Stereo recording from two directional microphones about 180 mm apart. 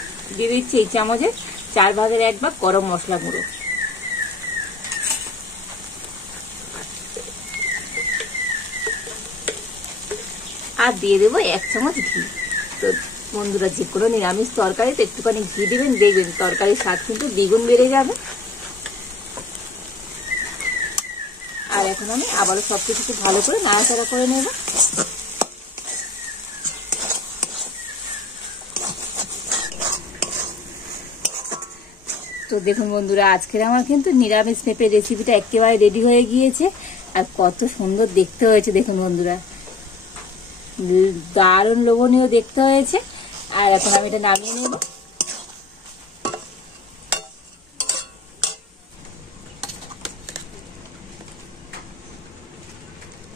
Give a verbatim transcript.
দিয়ে দিচ্ছি এই চামচে চার ভাগের এক ভাগ গরম মশলা গুঁড়ো। আর দিয়ে দেবো এক চামচ ঘি। তো বন্ধুরা, যে কোনো নিরামিষ তরকারিতে একটুখানি ঘি দিবেন, দেখবেন তরকারির স্বাদ কিন্তু দ্বিগুণ বেড়ে যাবে। আর এখন আমি আবারও সবকিছু খুব ভালো করে নাড়াচাড়া করে নেব। তো দেখুন বন্ধুরা, আজকের আমার কিন্তু নিরামিষ পেঁপে রেসিপিটা একেবারে রেডি হয়ে গিয়েছে। আর কত সুন্দর দেখতে হয়েছে দেখুন বন্ধুরা, দারুণ লোভনীয় দেখতে হয়েছে। আর এখন আমি এটা নামিয়ে নেব।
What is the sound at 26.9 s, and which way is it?
Stir, 15° right (ahead or behind).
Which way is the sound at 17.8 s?
15° left (ahead or behind).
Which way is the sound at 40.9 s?
30° left (ahead or behind).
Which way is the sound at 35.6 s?
40° left (ahead or behind).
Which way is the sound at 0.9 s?
30° left (ahead or behind).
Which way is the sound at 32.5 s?
60° left (ahead or behind).